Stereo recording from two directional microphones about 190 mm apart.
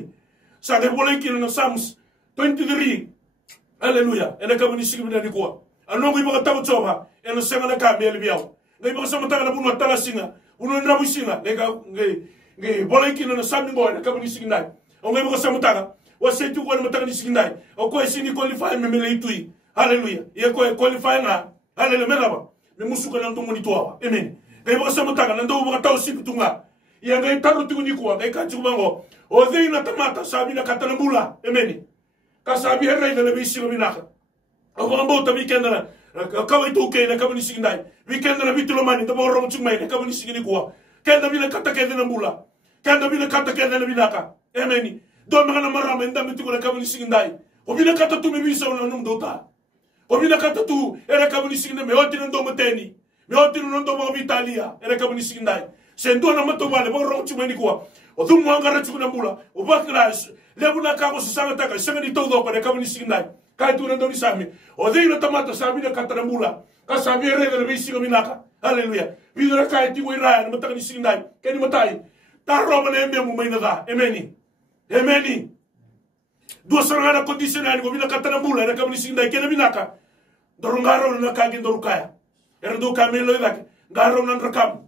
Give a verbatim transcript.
Sa ke boleh kini na Psalms twenty-three. Hallelujah. Ena kamu ni sikimi na ni kwa. Ano ko iba tamu choba. Ena sema na kami elibiao. Ngai iba sama tanga na bunu atala singa. Uno na musinga. Ngai ngai ngai boleh kini na Psalm boy na kamu ni sikimi na. Ngai iba sama tanga. Wase tu kwa na matanga ni sikimi na. O ko esi ni qualify me mele itui. Hallelujah. Ye ko qualify na. Hallelujah. Melaba. Me musuka na ndomo ni toa. Amen. Ngai iba sama tanga na ndo iba tau siku tunga. Ia ngai taru tu ni kwa. Ngai kanchi kumango. O dei na tamata sabi na katana mula. Amen. Kasabi herrai na lebih silo minaka. Aku ambo tapi kendana. Kau itu okay na kamu ni siginai. Weekend na bitu lomani. Tapi orang cuma ini kamu ni sigini kuah. Kenda bila kata kenda na mula. Kenda bila kata kenda na minaka. Amen. Dua mengana marah menda bitu na kamu ni siginai. O bila kata tu me bisa una num dota. O bila kata tu era kamu ni siginai. Me hoti nando mateni. Me hoti nando ma Italia. Era kamu ni siginai. Sendo na mato vale. Orang cuma ini kuah. O tu muangara cuma na mula. O bakras. Lebu na kako sa sanga taka, sanga ni todo pa na kamu ni siginai. Kahit tu nandun ni sami. O dei na tamata sabi na katana mula. Kasabi rega na bisi kami naka. Hallelujah. Bido na kahit ti raya na mataka ni siginai. Kaya ni matay. Taro man embe mo may naka. Ameni. Ameni. Dua saranga na kondisyon na ko bina katana mula na kamu ni siginai. Kaya na binaka. Dorong garo na kagin dorukaya. Era do kami lo ilaki. Garo na rakam.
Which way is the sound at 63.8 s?
Centre (ahead or behind).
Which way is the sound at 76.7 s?
5° right (ahead or behind).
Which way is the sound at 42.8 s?
5° right (ahead or behind).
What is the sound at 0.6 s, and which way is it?
A man's voice, 5° right (ahead or behind).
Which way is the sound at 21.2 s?
5° right (ahead or behind).